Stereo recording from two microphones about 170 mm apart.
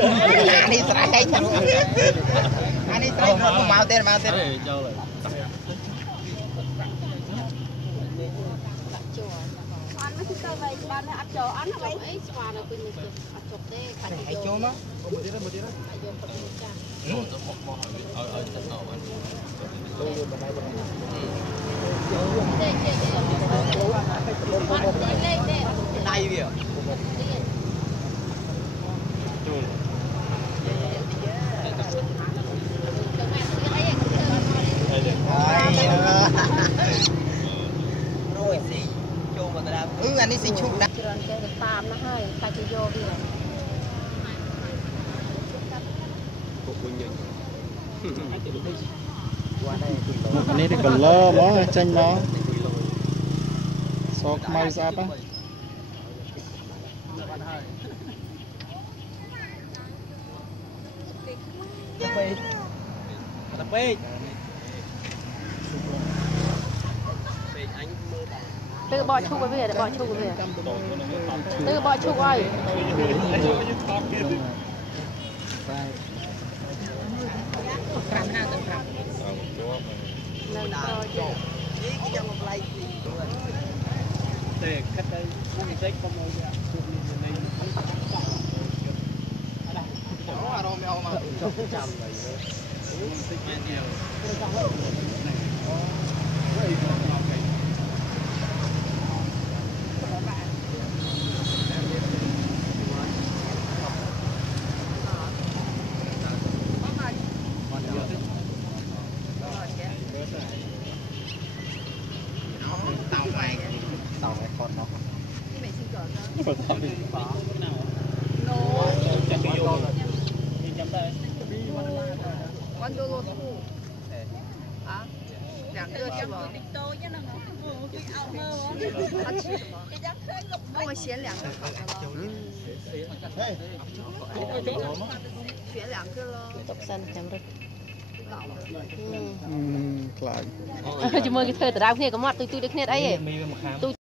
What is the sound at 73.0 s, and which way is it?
Speech, 40° right (ahead or behind).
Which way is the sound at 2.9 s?
50° right (ahead or behind).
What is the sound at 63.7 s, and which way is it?
Speech, 45° left (ahead or behind).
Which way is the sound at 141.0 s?
5° left (ahead or behind).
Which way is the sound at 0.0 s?
40° right (ahead or behind).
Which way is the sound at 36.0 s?
50° right (ahead or behind).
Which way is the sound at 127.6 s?
65° right (ahead or behind).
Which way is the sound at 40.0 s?
55° right (ahead or behind).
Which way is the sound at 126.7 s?
65° right (ahead or behind).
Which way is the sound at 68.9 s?
10° left (ahead or behind).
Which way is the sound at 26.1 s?
Centre (ahead or behind).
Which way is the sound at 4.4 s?
40° right (ahead or behind).